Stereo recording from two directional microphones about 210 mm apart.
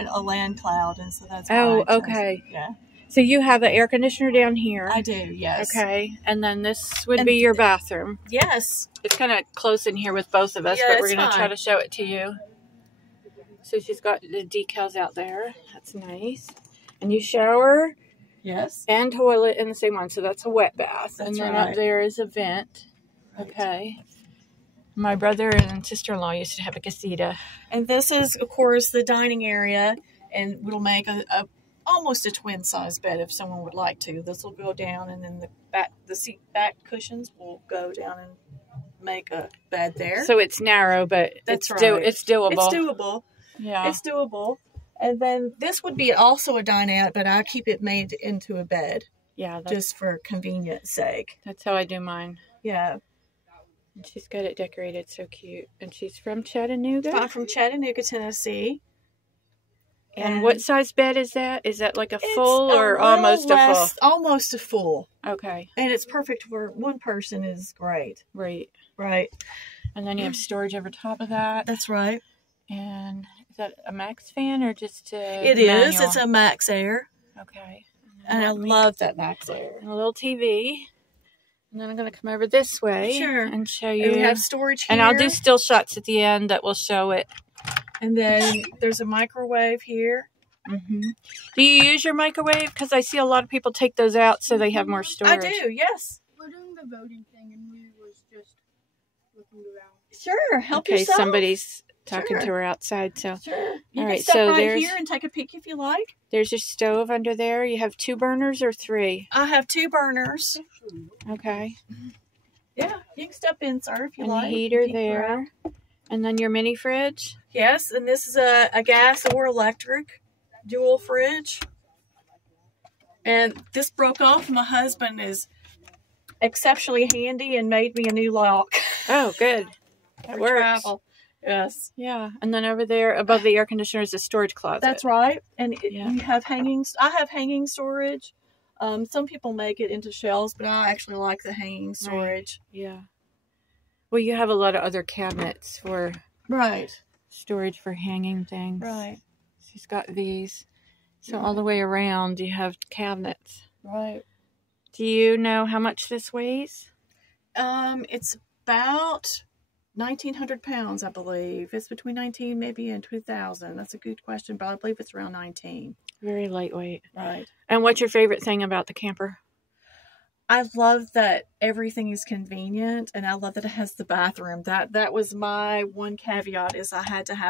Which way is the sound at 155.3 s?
10° right (ahead or behind).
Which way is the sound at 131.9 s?
5° right (ahead or behind).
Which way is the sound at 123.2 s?
60° right (ahead or behind).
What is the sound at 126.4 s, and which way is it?
Speech, 35° right (ahead or behind).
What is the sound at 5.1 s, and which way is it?
A woman's voice, 40° right (ahead or behind).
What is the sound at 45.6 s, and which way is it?
Speech, 40° right (ahead or behind).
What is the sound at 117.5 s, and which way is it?
Speech, 55° right (ahead or behind).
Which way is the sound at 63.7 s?
35° right (ahead or behind).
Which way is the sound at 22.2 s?
15° left (ahead or behind).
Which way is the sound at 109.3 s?
65° right (ahead or behind).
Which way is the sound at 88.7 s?
40° right (ahead or behind).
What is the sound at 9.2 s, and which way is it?
Speech, centre (ahead or behind).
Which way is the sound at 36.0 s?
35° right (ahead or behind).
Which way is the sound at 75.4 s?
65° right (ahead or behind).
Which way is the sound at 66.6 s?
35° right (ahead or behind).